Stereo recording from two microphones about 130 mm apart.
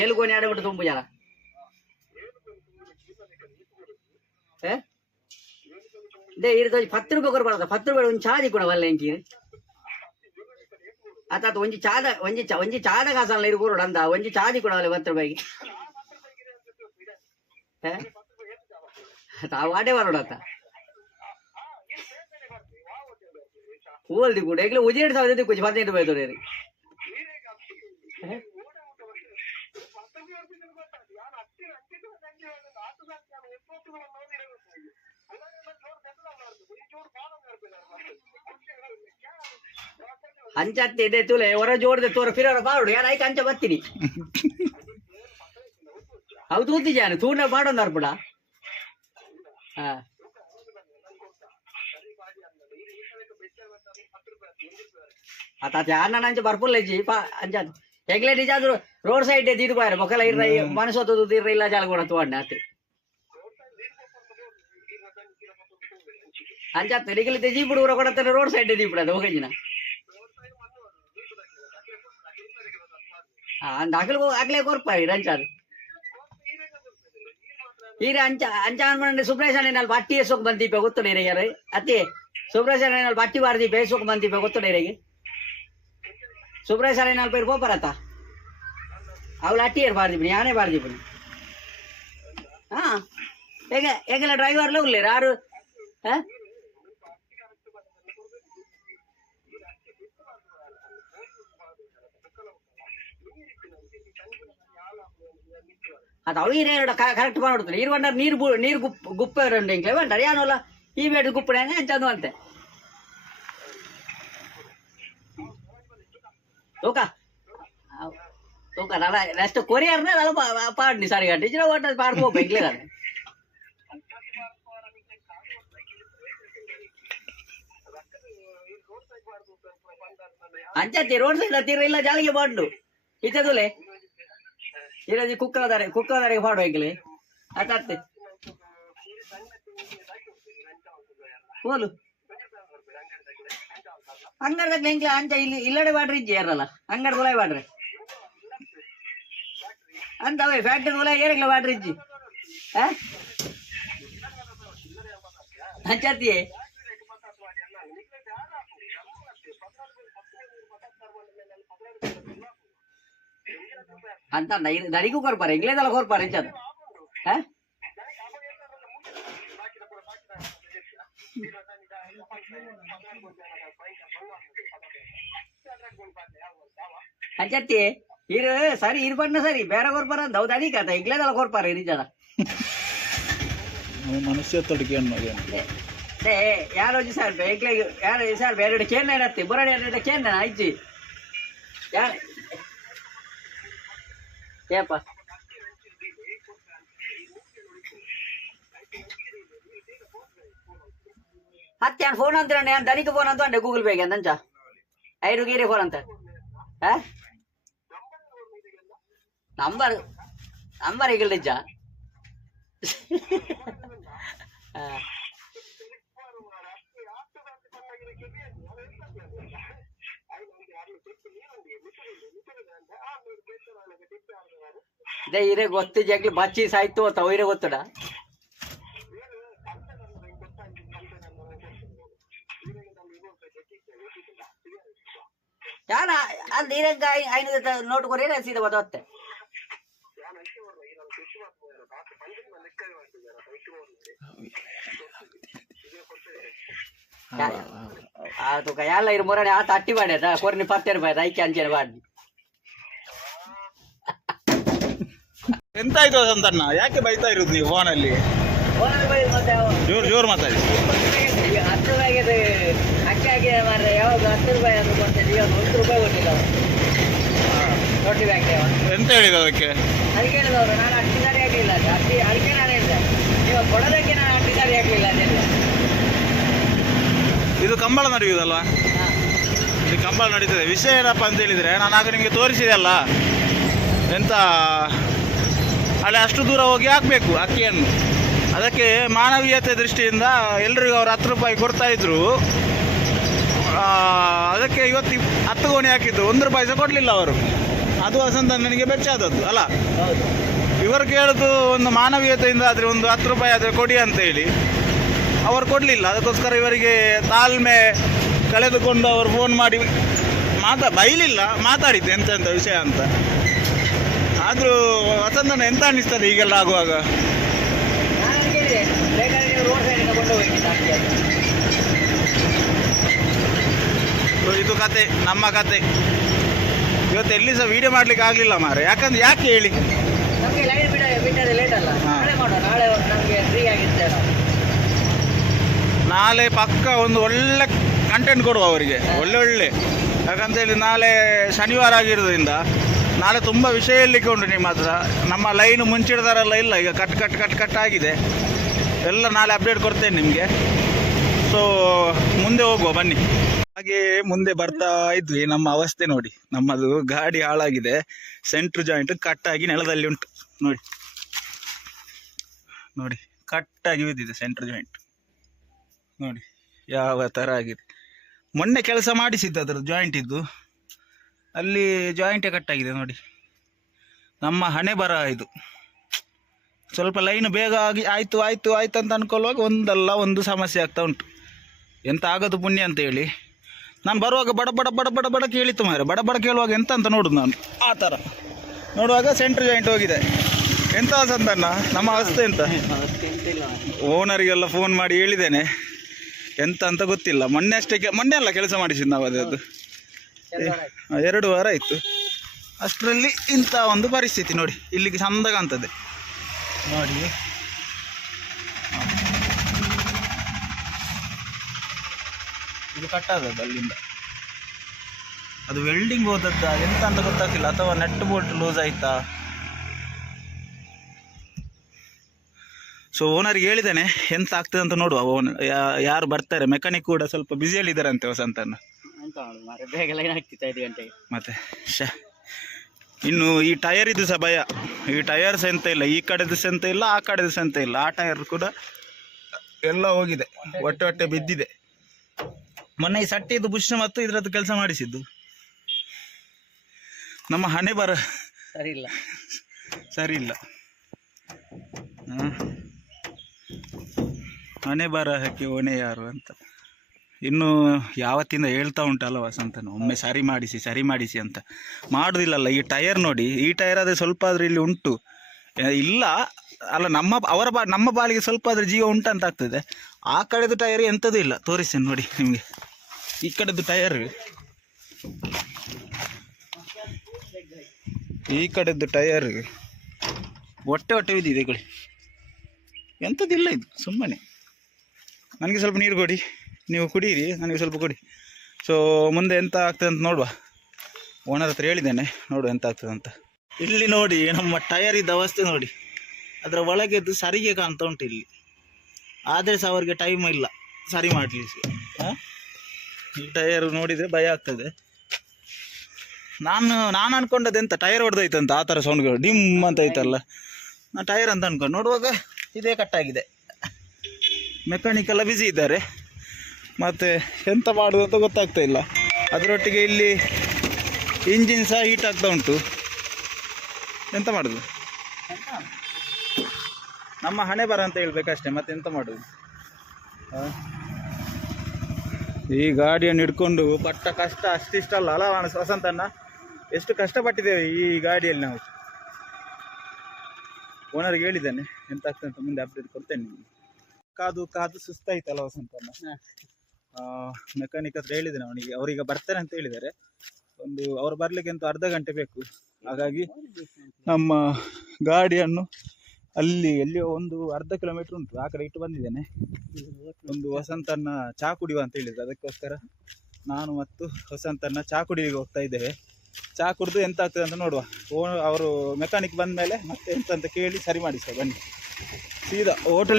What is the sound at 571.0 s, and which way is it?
Speech, centre (ahead or behind).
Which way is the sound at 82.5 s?
20° left (ahead or behind).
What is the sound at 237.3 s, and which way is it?
A woman's voice, centre (ahead or behind).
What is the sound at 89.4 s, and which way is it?
Speech, 5° left (ahead or behind).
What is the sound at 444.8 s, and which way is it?
Speech, 15° left (ahead or behind).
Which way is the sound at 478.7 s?
25° left (ahead or behind).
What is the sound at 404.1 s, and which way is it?
A man's voice, 5° left (ahead or behind).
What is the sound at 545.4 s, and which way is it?
Speech, 50° left (ahead or behind).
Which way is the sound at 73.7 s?
10° left (ahead or behind).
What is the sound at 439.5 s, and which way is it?
Speech, 20° right (ahead or behind).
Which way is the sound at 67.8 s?
5° left (ahead or behind).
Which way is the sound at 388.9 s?
45° left (ahead or behind).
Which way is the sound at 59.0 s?
20° left (ahead or behind).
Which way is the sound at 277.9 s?
20° left (ahead or behind).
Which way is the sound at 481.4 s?
80° left.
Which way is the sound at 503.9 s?
5° right (ahead or behind).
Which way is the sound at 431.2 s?
5° right (ahead or behind).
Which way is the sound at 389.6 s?
25° left (ahead or behind).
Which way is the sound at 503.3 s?
10° left (ahead or behind).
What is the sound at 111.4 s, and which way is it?
Speech, 5° left (ahead or behind).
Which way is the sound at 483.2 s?
60° left (ahead or behind).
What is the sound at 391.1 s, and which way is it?
Speech, 10° left (ahead or behind).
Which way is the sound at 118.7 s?
5° left (ahead or behind).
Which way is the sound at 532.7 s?
10° left (ahead or behind).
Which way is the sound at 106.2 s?
5° left (ahead or behind).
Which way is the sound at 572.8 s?
60° left (ahead or behind).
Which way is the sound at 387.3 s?
85° left.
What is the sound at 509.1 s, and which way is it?
Speech, 50° left (ahead or behind).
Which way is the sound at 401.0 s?
15° left (ahead or behind).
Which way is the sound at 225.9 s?
Centre (ahead or behind).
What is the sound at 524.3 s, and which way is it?
Coin, 25° left (ahead or behind).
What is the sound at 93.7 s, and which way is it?
Speech, 10° left (ahead or behind).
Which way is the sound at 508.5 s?
25° left (ahead or behind).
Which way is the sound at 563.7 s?
30° right (ahead or behind).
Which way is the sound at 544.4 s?
Centre (ahead or behind).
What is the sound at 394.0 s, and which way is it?
Speech, 5° left (ahead or behind).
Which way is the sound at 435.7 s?
Centre (ahead or behind).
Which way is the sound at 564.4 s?
5° left (ahead or behind).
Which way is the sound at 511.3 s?
15° left (ahead or behind).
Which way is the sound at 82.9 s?
5° left (ahead or behind).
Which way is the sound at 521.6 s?
40° left (ahead or behind).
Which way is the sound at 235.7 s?
Centre (ahead or behind).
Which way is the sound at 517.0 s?
25° left (ahead or behind).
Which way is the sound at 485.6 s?
35° left (ahead or behind).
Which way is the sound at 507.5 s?
20° left (ahead or behind).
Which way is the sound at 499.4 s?
55° left (ahead or behind).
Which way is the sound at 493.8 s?
45° left (ahead or behind).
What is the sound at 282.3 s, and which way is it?
Speech, 10° left (ahead or behind).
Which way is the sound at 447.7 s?
10° right (ahead or behind).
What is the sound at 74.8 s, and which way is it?
Speech, 20° left (ahead or behind).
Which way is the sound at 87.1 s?
35° left (ahead or behind).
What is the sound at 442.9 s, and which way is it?
A man's voice, 20° right (ahead or behind).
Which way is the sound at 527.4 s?
20° left (ahead or behind).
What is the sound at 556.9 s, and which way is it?
Speech, 20° right (ahead or behind).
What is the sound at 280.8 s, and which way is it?
Speech, 30° left (ahead or behind).